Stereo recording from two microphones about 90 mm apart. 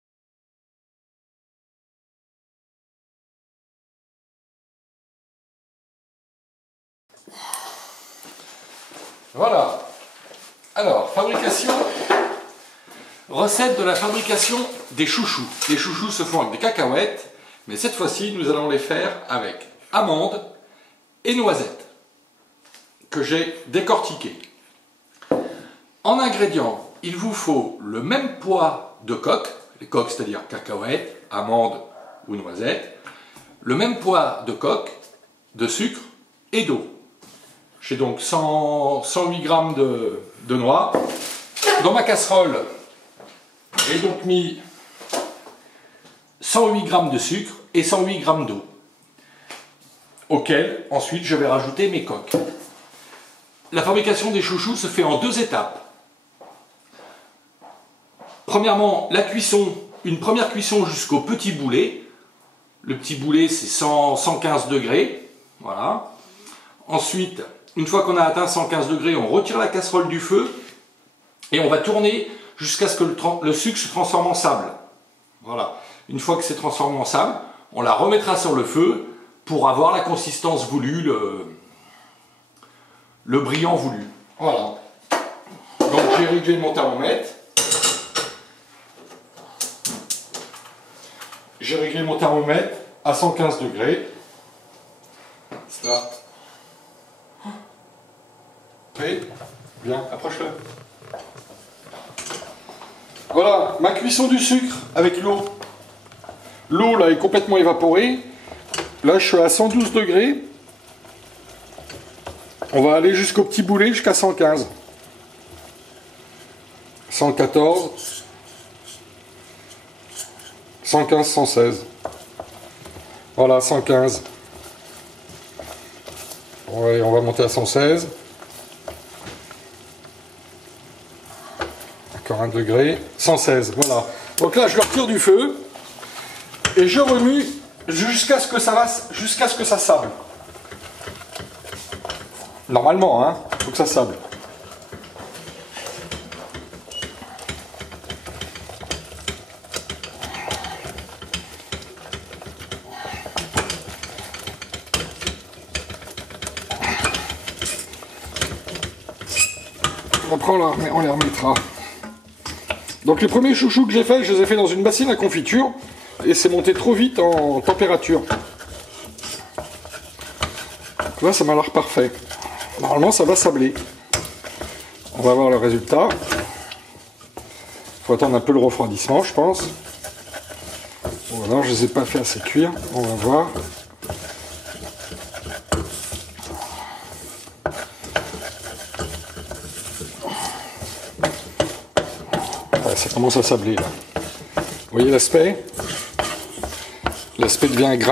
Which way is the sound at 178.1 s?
10° left (ahead or behind).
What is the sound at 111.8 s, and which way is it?
Speech, 10° left (ahead or behind).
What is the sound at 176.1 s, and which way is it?
Printer, 10° left (ahead or behind).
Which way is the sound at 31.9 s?
20° left (ahead or behind).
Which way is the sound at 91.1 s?
10° left (ahead or behind).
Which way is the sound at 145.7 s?
10° left (ahead or behind).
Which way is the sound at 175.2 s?
10° left (ahead or behind).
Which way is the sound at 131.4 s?
5° left (ahead or behind).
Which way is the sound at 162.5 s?
10° left (ahead or behind).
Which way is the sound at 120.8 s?
10° left (ahead or behind).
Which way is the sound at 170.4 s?
10° left (ahead or behind).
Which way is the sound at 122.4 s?
10° left (ahead or behind).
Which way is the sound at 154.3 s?
10° left (ahead or behind).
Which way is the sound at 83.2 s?
5° left (ahead or behind).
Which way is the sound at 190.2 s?
10° left (ahead or behind).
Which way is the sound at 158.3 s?
10° left (ahead or behind).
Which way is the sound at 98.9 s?
10° left (ahead or behind).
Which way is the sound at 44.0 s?
10° left (ahead or behind).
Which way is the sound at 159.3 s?
5° left (ahead or behind).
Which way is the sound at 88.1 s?
10° left (ahead or behind).